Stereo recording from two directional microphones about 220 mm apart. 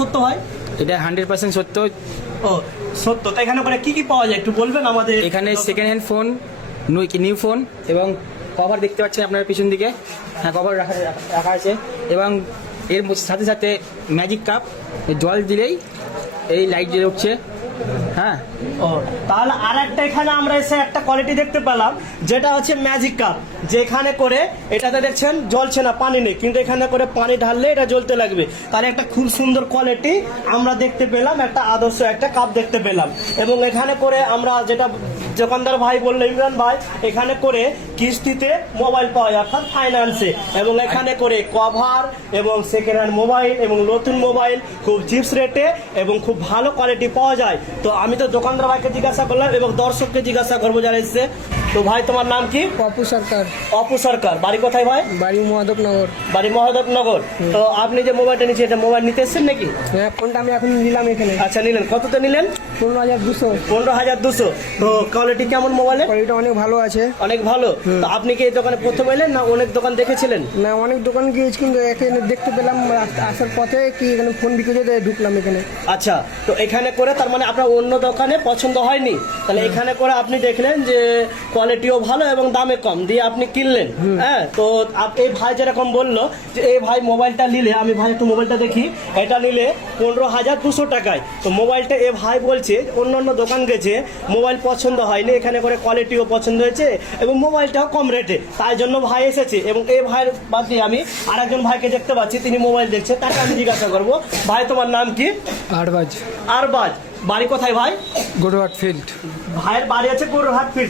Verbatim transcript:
সত্য হয়? এটা হান্ড্রেড পার্সেন্ট সত্য। ও সত্য। তো এখানে মানে কি কি পাওয়া যায় একটু বলবেন আমাদের? এখানে second hand phone, new phone এবং কভার দেখতে পাচ্ছেন আপনার পিছন দিকে, হ্যাঁ কভার রাখা রাখা আছে। এবং এর সাথে সাথে ম্যাজিক কাপ, জল দিলেই এই লাইট জ্বলে উঠছে। হ্যাঁ ও তাহলে আর একটা এখানে আমরা এসে একটা কোয়ালিটি দেখতে পেলাম, যেটা হচ্ছে ম্যাজিক কাপ, যেখানে করে এটাতে দেখছেন জ্বলছে না, পানি নেই, কিন্তু এখানে করে পানি ঢাললে এটা জ্বলতে লাগবে। তার একটা খুব সুন্দর কোয়ালিটি আমরা দেখতে পেলাম, একটা আদর্শ একটা কাপ দেখতে পেলাম। এবং এখানে করে আমরা যেটা দোকানদার ভাই বললো, ইমরান ভাই, এখানে করে কিস্তিতে মোবাইল পাওয়া যায় অর্থাৎ ফাইন্যান্সে। এবং এখানে করে কভার এবং সেকেন্ড হ্যান্ড মোবাইল এবং নতুন মোবাইল খুব চিপস রেটে এবং খুব ভালো কোয়ালিটি পাওয়া যায়। তো আমি তো দোকানদার ভাইকে জিজ্ঞাসা করলাম এবং দর্শককে জিজ্ঞাসা করবো যারা এসছে। তো ভাই তোমার নাম কি? অপু সরকার। অপু সরকার, বাড়ি কোথায় ভাই? বাড়ি মহাদেবনগর। বাড়ি মহাদেবনগর। তো আপনি যে মোবাইলটা নিচ্ছেন, এটা মোবাইল নিতে এসছেন নাকি? হ্যাঁ, ফোনটা আমি এখন নিলাম এখানে। আচ্ছা নিলেন, কততে নিলেন? পনেরো হাজার দুশো। পনেরো হাজার দুশো। তো কোয়ালিটি কেমন মোবাইলের? কোয়ালিটি অনেক ভালো আছে। অনেক ভালো। তো আপনি কি এই দোকানে প্রথম এলেন না অনেক দোকান দেখেছিলেন? না, অনেক দোকান গিয়েছি, কিন্তু এখানে দেখতে পেলাম আসার পথে কি এখানে ফোন বিক্রি করতে ঢুকলাম এখানে। আচ্ছা, তো এখানে করে তার মানে আপনার অন্য দোকানে পছন্দ হয়নি, তাহলে এখানে করে আপনি দেখলেন যে কোয়ালিটিও ভালো এবং দামে কম দিয়ে আপনি কিনলেন। হ্যাঁ, তো এই ভাই যেরকম বললো যে এই ভাই মোবাইলটা নিলে, আমি ভাই একটু মোবাইলটা দেখি, এটা নিলে পনেরো হাজার দুশো টাকায়। তো মোবাইলটা এ ভাই বলছে অন্য অন্য দোকান গেছে, মোবাইল পছন্দ হয়নি, এখানে করে কোয়ালিটিও পছন্দ হয়েছে এবং মোবাইলটাও কম রেটে, তাই জন্য ভাই এসেছে। এবং এই ভাইয়ের বাদ দিয়ে আমি আরেকজন ভাইকে দেখতে পাচ্ছি, তিনি মোবাইল দেখছে, তাকে আমি জিজ্ঞাসা করবো, ভাই তোমার নাম কি? আরবাজ। আরবাজ, বাড়ি কোথায় ভাই? গরুহাট ফিল্ড। ভাইয়ের বাড়ি আছে গরুহাট ফিল্ড।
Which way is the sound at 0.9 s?
50° left (ahead or behind).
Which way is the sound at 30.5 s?
20° left (ahead or behind).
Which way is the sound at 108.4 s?
55° left (ahead or behind).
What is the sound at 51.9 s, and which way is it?
Speech, 5° left (ahead or behind).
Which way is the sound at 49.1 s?
30° left (ahead or behind).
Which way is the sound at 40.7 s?
25° left (ahead or behind).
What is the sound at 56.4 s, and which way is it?
A man's voice, 5° left (ahead or behind).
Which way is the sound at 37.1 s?
25° left (ahead or behind).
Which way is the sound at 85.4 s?
25° left (ahead or behind).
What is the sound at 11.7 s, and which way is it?
Speech, 30° left (ahead or behind).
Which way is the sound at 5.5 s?
45° left (ahead or behind).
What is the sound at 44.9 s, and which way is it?
A man's voice, 30° left (ahead or behind).